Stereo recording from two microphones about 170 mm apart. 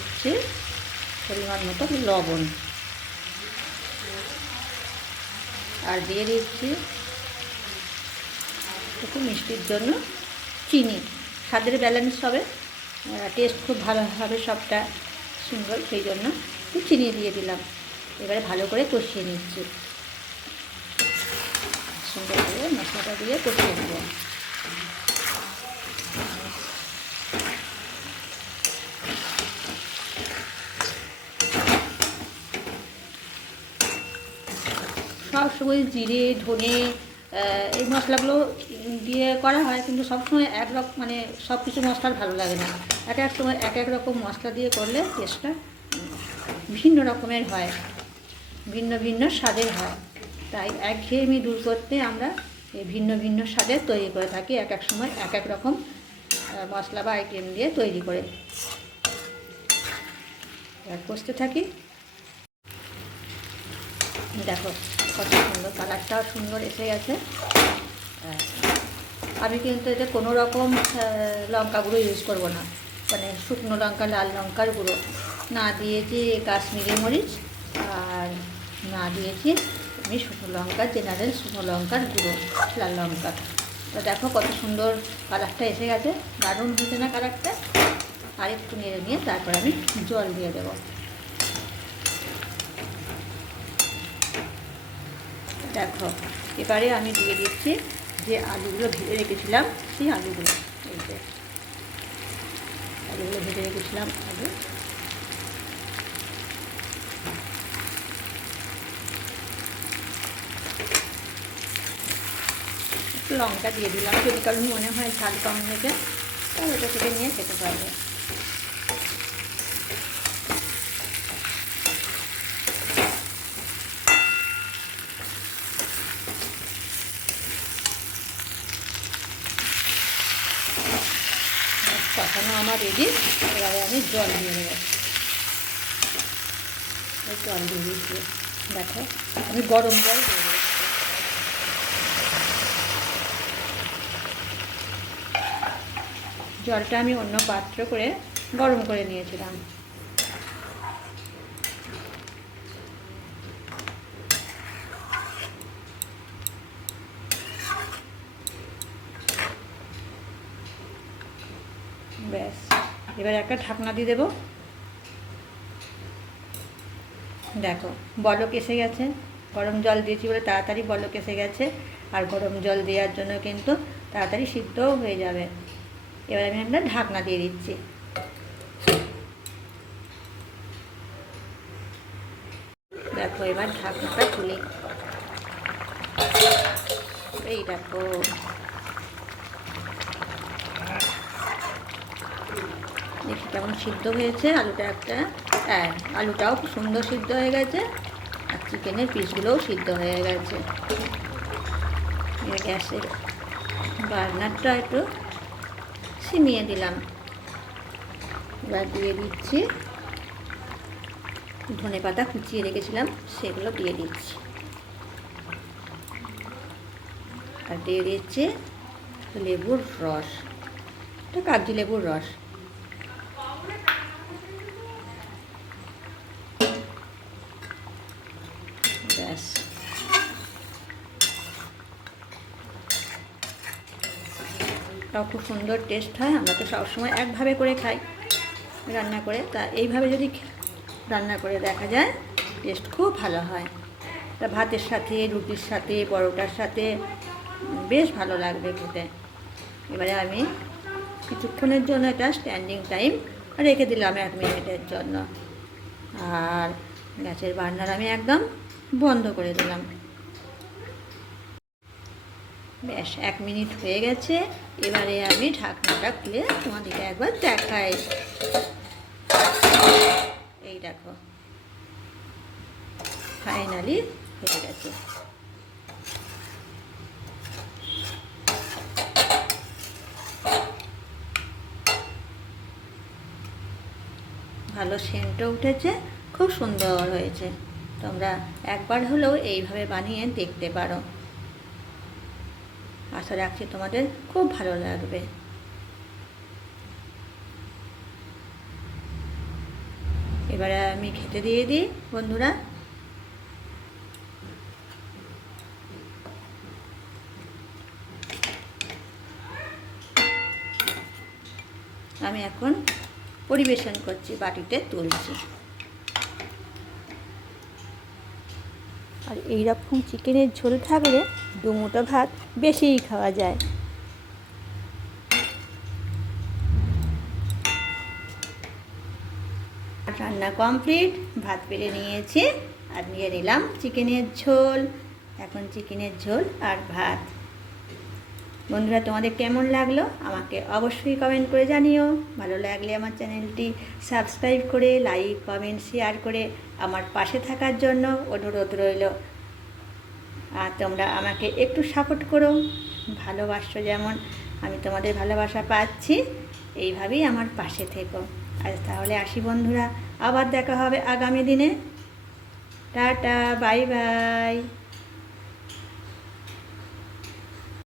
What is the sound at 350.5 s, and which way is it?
Speech, 5° right (ahead or behind).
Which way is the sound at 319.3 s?
Centre (ahead or behind).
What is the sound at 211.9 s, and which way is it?
A woman's voice, centre (ahead or behind).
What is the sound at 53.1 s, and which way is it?
A woman's voice, centre (ahead or behind).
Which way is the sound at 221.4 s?
Centre (ahead or behind).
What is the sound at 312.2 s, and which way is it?
A woman's voice, centre (ahead or behind).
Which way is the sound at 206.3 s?
5° right (ahead or behind).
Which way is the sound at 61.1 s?
Centre (ahead or behind).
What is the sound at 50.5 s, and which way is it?
A woman's voice, centre (ahead or behind).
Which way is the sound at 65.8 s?
Centre (ahead or behind).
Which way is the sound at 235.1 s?
5° right (ahead or behind).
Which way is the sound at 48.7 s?
5° left (ahead or behind).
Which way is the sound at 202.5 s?
Centre (ahead or behind).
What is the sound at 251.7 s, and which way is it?
A woman's voice, 10° right (ahead or behind).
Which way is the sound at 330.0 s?
Centre (ahead or behind).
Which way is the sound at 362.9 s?
Centre (ahead or behind).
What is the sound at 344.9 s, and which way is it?
Speech, centre (ahead or behind).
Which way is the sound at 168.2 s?
10° right (ahead or behind).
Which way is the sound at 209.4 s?
15° right (ahead or behind).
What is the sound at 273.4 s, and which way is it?
Speech, centre (ahead or behind).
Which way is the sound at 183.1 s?
Centre (ahead or behind).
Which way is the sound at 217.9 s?
Centre (ahead or behind).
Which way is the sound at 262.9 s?
Centre (ahead or behind).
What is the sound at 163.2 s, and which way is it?
A woman's voice, centre (ahead or behind).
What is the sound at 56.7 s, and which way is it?
A woman's voice, centre (ahead or behind).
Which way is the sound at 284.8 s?
Centre (ahead or behind).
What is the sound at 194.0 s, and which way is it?
Speech, centre (ahead or behind).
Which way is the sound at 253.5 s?
Centre (ahead or behind).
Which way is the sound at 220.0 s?
5° right (ahead or behind).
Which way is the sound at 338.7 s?
Centre (ahead or behind).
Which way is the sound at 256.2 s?
5° right (ahead or behind).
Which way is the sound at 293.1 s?
5° right (ahead or behind).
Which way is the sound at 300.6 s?
5° right (ahead or behind).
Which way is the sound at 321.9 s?
Centre (ahead or behind).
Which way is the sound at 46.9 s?
Centre (ahead or behind).